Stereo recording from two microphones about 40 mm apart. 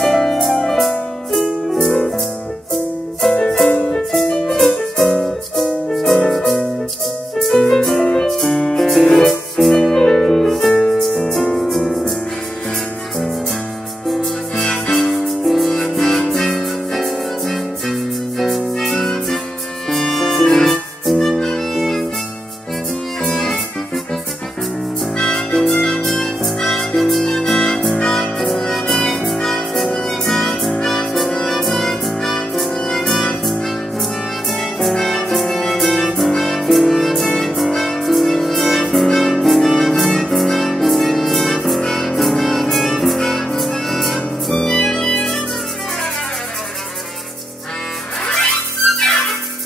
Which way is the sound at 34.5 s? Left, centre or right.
Centre.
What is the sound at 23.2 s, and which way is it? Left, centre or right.
Music, centre.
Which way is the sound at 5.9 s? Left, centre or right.
Centre.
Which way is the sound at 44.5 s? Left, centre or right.
Centre.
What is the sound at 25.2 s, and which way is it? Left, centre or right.
Music, left.